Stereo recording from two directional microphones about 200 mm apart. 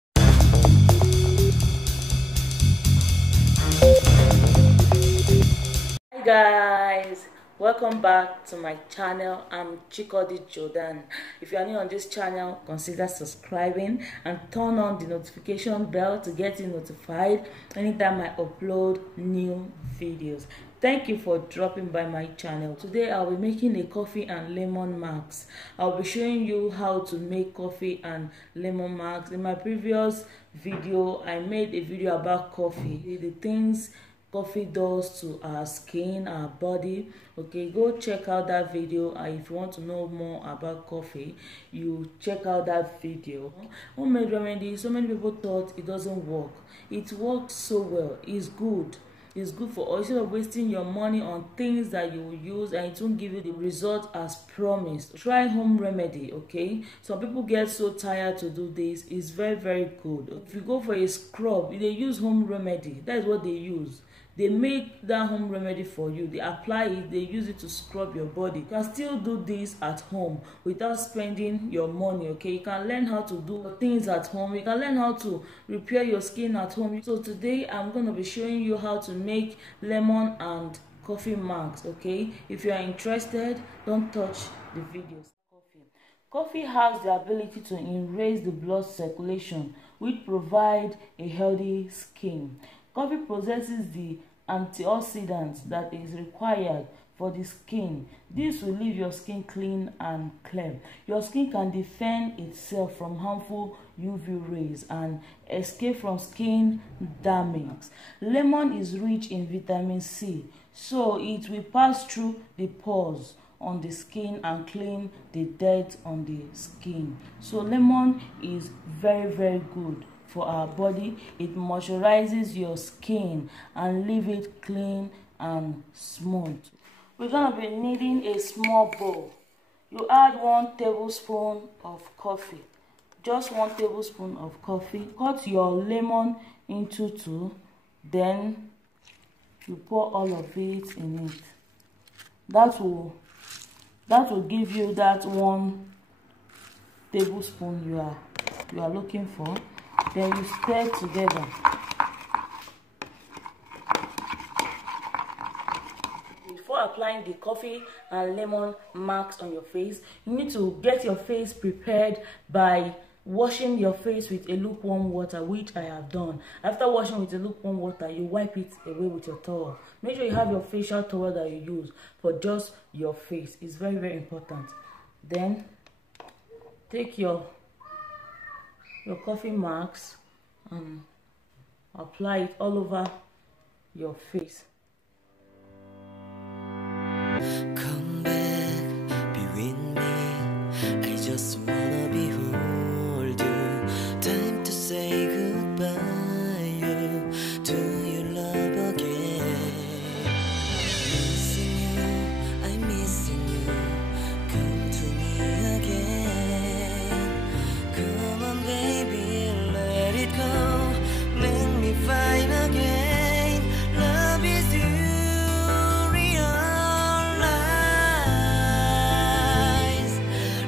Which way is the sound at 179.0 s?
15° right (ahead or behind).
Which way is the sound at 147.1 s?
10° right (ahead or behind).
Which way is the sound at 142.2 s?
15° right (ahead or behind).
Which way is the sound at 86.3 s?
5° left (ahead or behind).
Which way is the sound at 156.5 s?
10° right (ahead or behind).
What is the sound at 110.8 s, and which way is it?
Speech, 5° left (ahead or behind).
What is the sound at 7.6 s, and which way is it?
A woman's voice, centre (ahead or behind).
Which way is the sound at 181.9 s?
10° right (ahead or behind).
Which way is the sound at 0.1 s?
Centre (ahead or behind).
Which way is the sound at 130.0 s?
10° right (ahead or behind).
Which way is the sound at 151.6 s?
15° right (ahead or behind).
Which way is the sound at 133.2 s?
Centre (ahead or behind).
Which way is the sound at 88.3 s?
5° left (ahead or behind).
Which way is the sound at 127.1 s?
5° left (ahead or behind).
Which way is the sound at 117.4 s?
Centre (ahead or behind).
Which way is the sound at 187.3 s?
Centre (ahead or behind).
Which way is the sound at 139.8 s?
15° right (ahead or behind).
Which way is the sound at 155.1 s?
25° right (ahead or behind).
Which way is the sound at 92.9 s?
5° left (ahead or behind).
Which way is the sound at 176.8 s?
10° right (ahead or behind).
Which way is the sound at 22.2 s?
Centre (ahead or behind).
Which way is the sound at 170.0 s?
10° right (ahead or behind).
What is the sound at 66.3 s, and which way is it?
Speech, centre (ahead or behind).